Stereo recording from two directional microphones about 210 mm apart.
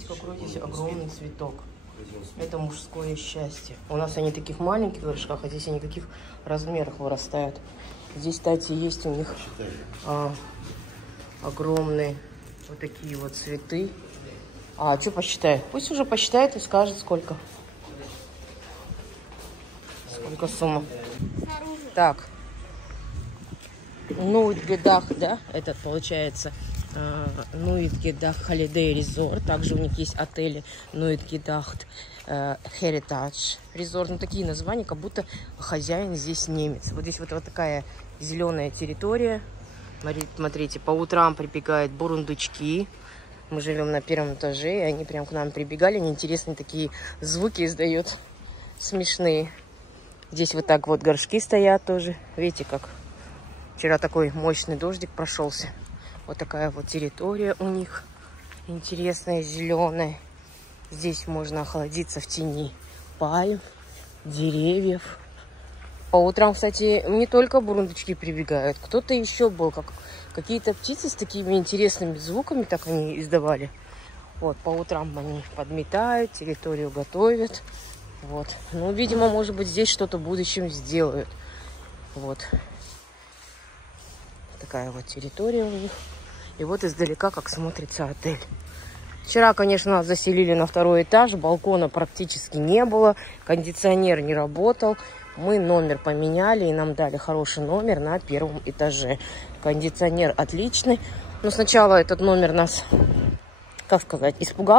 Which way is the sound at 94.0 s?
5° left (ahead or behind).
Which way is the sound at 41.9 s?
Centre (ahead or behind).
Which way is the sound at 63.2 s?
30° left (ahead or behind).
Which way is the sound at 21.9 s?
15° left (ahead or behind).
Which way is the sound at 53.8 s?
15° left (ahead or behind).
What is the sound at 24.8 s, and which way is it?
Speech, 25° left (ahead or behind).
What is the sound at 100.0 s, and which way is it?
Speech, 20° left (ahead or behind).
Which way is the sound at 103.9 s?
20° left (ahead or behind).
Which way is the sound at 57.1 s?
Centre (ahead or behind).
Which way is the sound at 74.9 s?
Centre (ahead or behind).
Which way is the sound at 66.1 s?
25° left (ahead or behind).